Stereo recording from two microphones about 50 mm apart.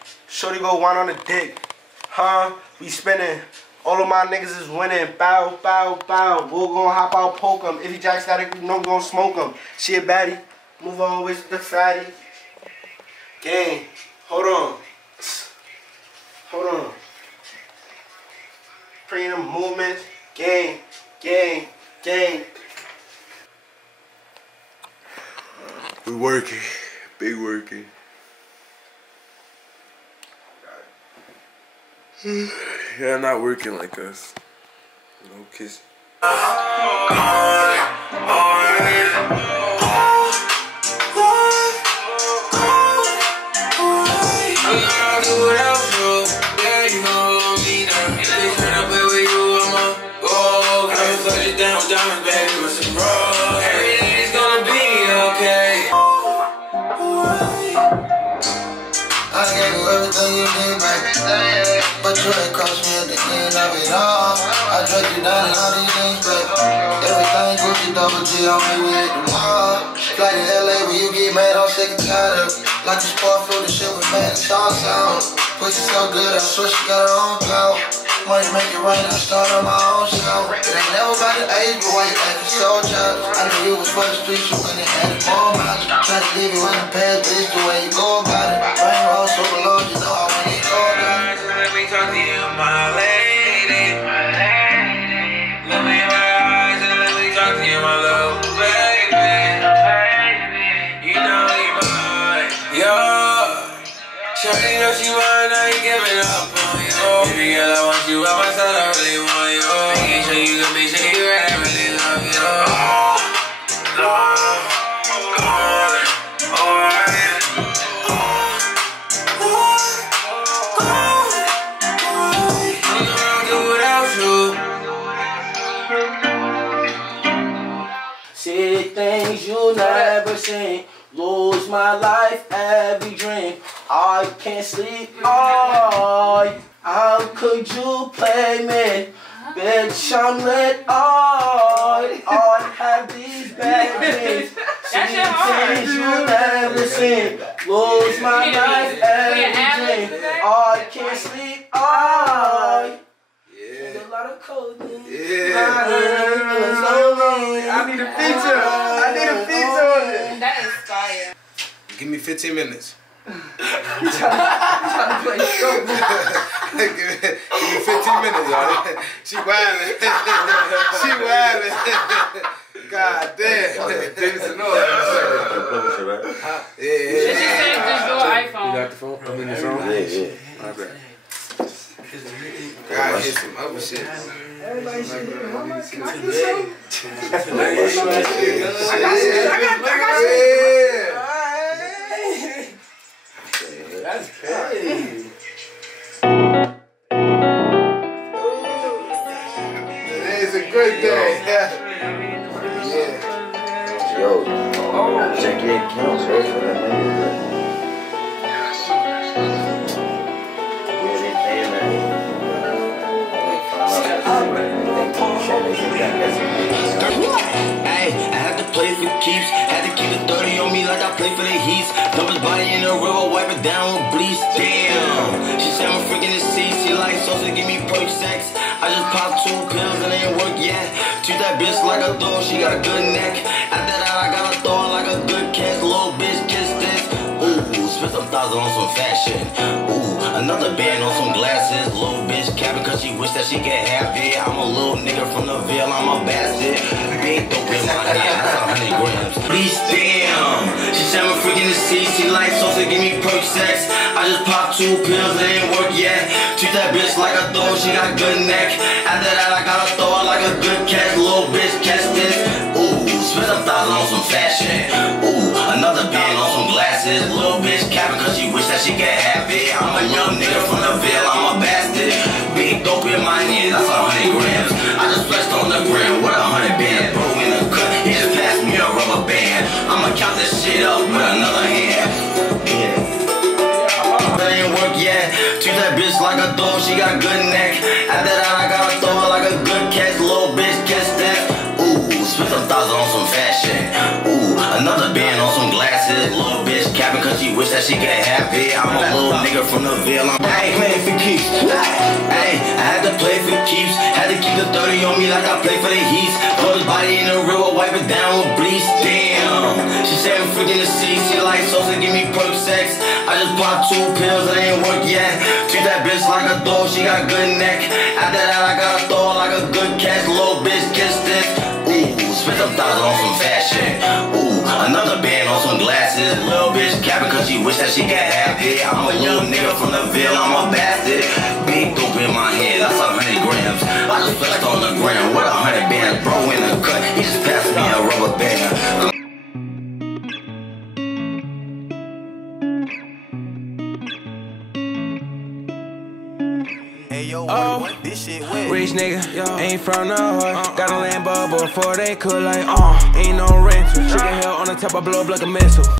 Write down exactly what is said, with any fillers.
Shorty go wine on the dick. Huh? We spinning. All of my niggas is winning. Bow, bow, bow. We'll gonna hop out, poke him. If he jacks got it, you know we gonna smoke him. She a baddie. Move on with the fatty. Gang. Hold on. Hold on. Freedom movement. Gang. Gang. Gang. We working. Big working. Yeah, not working like us. No kiss. But you ain't crossed me at the end of it all. I drug you down and all these things, but everything Gucci double G on me, we hit the mall. Fly to L A when you get mad, I'm sick and tired of. Like the sport food, the shit with mad sauce on. Pussy so good, I swear she got her own clout. Money make it rain, I start on my own show. It ain't never about the age, but why you acting so childish? I knew you was for the streets, you couldn't have it more miles. Try to leave you in the past, but it's the way you go about it. Rain roll so below, you know I want it all down. Let me talk to you, my lady. Let me in my eyes and let me talk to you, my little baby. You know you mine, yo. Shawty know she mine, now you giving up on you. Baby girl, I want you by my side, I really want you. Making sure you can be sure you right, I really love you. Love, alright, alright. See things you never seen. Lose my life every dream. I can't sleep. Oh, how could you play me? Bitch, I'm lit. Oh, I have these bad dreams. See things you never seen. Lose my life every dream. I can't sleep. Oh. A lot of codeine. Yeah. I need a feature. I need a feature on it. That is fire. Give me fifteen minutes. You trying to play stroke. Give me fifteen minutes, y'all. She wildin'. She wildin'. God damn. Yeah. She just said just go iPhone. You got the phone? I'm in the phone? Yeah, yeah. Okay. God hit some other shit. Everybody should hear how much can I get some? I got some. I got some. Okay, that's crazy. Today's a good day. Yeah. Yeah. Yo, oh, check your accounts, right? For that money. Yeah, they paying that. Hey, I had to play for keeps. Had to keep the thirty on me like I play for the Heats. Dump his body in the river, wipe it down with bleach. Damn. She said I'm freaking the seat. She like sauce to give me perk sex. I just popped two pills and it ain't work yet. Treat that bitch like a dog, she got a good neck. After that, I got a thought like a good kiss. Little bitch, kiss this. Ooh, spent some thousand on some fat shit. Ooh, another band on some glasses. Little bitch capping cause she wish that she could have it. I'm a little nigga from the Ville, I'm a bastard. Big dope in my hand, that's a hundred grams. Please damn. She said I'm freaking the seat. She like sauce to give me perk sex. I just popped two pills, it ain't work yet. Treat that bitch like a dog, she got a good neck. After that, I got a thought like a good catch. Little bitch, catch this. Ooh, spent a thousand on some fashion. Ooh, another band on some glasses. Little bitch capping cause she wish that she could have it. I'm a young nigga from the Ville, I'm a bastard. Big dope in my hand, that's a hundred grams. I just flexed on the gram with a hundred bands. Bro in the cut, he just passed me a rubber band. I'ma count this shit up with another hand. Yeah. That ain't work yet. Treat that bitch like a dog, she got a good neck. After that, I got a throw like a good catch. Little bitch, kiss that. Ooh, spent a thousand on some fashion. Ooh, another band on some glasses. Little bitch capping cause she wish that she could have it. I'm a little nigga from the Ville. I'm I ain't playing for keeps. Hey, I had to play for keeps. Had to keep the thirty on me like I play for the Heats. Put his body in the river, wipe it down with bleach. Damn. She said I'm freaking the seat. She like sauce to give me perk sex. I just popped two pills, it ain't work yet. Treat that bitch like a dog, she got a good neck. After that, I got a thought like a good catch. Little bitch, kiss this. Ooh, spent a thousand on some fashion. Ooh, another band on some glasses. Little bitch capping cause she wish that she could have it. I'm a young nigga from the Ville, I'm a bastard. Big dope in my hand, that's a hundred grams. I just flexed on the ground with a hundred bands. Bro in the cut, he just passed me a rubber band. Oh, this shit wet. Rich nigga, yo. Ain't from the hood. Uh, Got a Lambo before they could like, uh, ain't no rental. Chicken hell on the top, I blow up like a missile.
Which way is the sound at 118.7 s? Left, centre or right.
Centre.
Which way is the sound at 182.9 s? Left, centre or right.
Centre.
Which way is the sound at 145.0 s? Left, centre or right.
Centre.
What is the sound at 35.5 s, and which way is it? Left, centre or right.
Music, centre.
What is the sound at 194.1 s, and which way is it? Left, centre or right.
Music, centre.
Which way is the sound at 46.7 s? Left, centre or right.
Left.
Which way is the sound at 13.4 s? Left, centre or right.
Centre.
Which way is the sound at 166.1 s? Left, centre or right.
Centre.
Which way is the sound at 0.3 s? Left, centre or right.
Centre.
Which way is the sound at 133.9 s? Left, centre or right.
Centre.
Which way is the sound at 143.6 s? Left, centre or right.
Centre.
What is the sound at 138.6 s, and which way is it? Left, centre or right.
Music, centre.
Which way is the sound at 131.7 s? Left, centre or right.
Centre.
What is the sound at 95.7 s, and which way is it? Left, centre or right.
Music, centre.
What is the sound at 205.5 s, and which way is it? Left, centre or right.
Music, centre.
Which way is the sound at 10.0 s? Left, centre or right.
Left.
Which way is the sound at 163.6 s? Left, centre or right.
Centre.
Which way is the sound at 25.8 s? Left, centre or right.
Centre.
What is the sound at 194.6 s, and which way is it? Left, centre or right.
Chuckle, centre.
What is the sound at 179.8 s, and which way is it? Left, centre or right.
Speech, centre.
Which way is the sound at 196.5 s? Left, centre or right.
Left.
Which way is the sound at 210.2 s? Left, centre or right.
Left.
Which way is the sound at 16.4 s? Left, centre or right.
Centre.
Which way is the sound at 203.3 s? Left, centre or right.
Centre.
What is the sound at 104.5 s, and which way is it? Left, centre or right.
Music, centre.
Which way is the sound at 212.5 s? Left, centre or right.
Centre.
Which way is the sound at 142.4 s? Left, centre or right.
Centre.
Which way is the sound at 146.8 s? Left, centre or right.
Centre.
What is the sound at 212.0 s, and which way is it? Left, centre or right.
Music, left.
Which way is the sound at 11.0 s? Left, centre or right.
Centre.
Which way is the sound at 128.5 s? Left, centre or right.
Centre.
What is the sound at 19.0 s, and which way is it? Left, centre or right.
Speech, centre.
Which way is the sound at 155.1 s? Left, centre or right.
Centre.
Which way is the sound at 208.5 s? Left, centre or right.
Centre.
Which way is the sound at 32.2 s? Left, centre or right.
Centre.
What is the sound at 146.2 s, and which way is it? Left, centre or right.
Music, centre.